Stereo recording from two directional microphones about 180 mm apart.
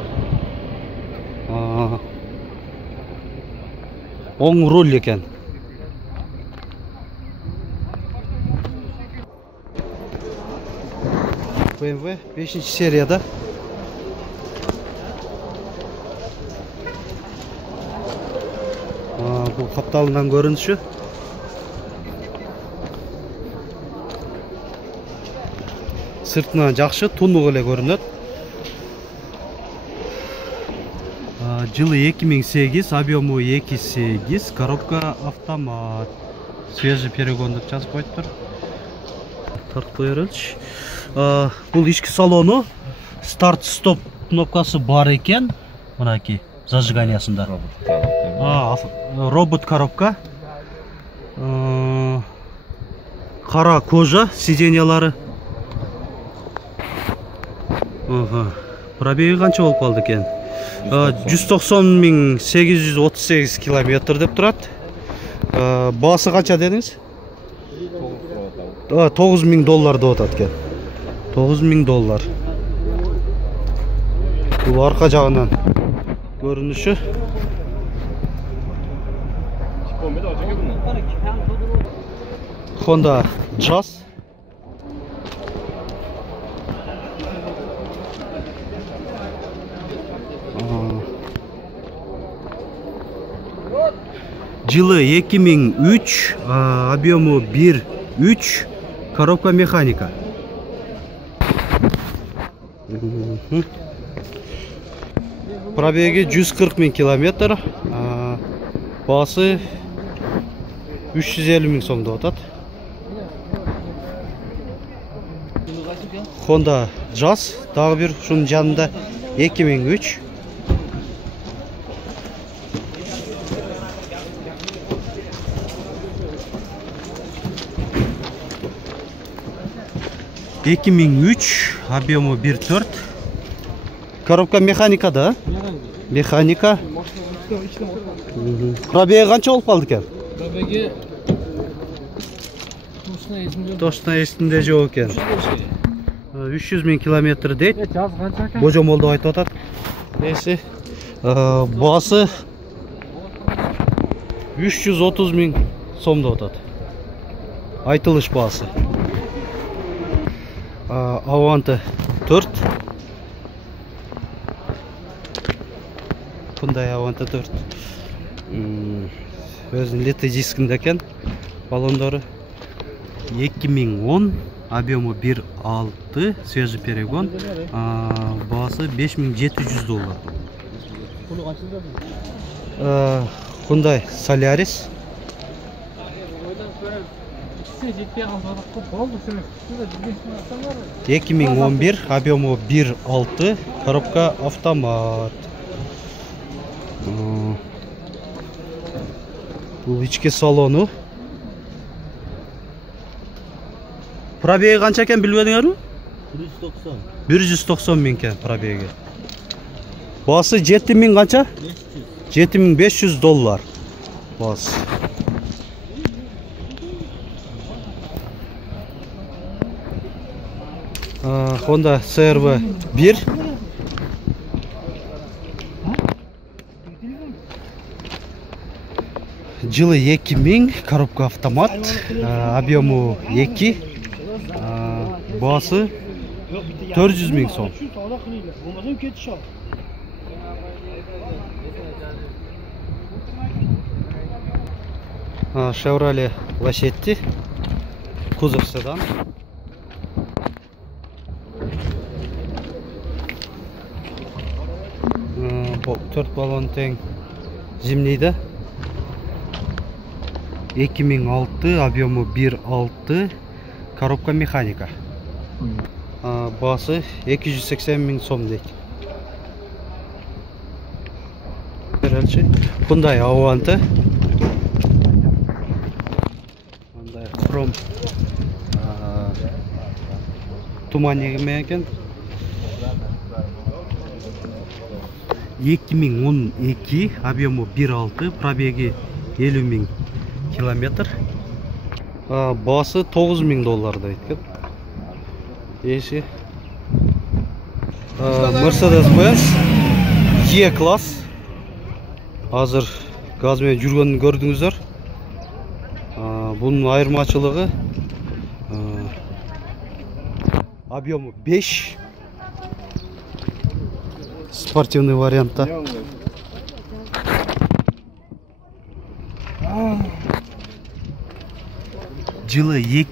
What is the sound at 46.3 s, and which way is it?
Speech, 25° left (ahead or behind).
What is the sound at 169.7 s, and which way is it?
Speech, centre (ahead or behind).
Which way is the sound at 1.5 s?
Centre (ahead or behind).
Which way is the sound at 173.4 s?
Centre (ahead or behind).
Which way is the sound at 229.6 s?
Centre (ahead or behind).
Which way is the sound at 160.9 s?
Centre (ahead or behind).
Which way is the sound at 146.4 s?
Centre (ahead or behind).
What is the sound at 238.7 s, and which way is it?
Speech, 45° left (ahead or behind).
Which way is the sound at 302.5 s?
Centre (ahead or behind).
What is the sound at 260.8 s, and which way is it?
Speech, 5° right (ahead or behind).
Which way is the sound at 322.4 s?
5° right (ahead or behind).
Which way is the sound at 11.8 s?
5° left (ahead or behind).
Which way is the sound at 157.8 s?
Centre (ahead or behind).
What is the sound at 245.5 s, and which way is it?
Speech, 5° left (ahead or behind).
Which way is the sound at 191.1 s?
Centre (ahead or behind).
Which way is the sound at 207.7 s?
5° left (ahead or behind).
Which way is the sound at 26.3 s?
Centre (ahead or behind).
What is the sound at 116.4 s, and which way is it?
A man's voice, 5° left (ahead or behind).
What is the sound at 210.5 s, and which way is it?
Speech, 10° left (ahead or behind).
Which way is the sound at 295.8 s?
Centre (ahead or behind).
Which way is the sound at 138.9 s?
20° left (ahead or behind).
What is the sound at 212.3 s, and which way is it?
Speech, centre (ahead or behind).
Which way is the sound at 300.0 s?
Centre (ahead or behind).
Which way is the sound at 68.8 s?
10° left (ahead or behind).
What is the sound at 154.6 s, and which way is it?
Speech, centre (ahead or behind).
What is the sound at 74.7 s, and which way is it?
Speech, centre (ahead or behind).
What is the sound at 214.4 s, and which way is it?
Speech, 5° left (ahead or behind).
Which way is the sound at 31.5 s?
10° right (ahead or behind).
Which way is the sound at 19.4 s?
5° right (ahead or behind).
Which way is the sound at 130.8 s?
Centre (ahead or behind).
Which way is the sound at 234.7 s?
5° right (ahead or behind).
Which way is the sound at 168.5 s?
Centre (ahead or behind).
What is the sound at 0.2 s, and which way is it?
Boat, 35° right (ahead or behind).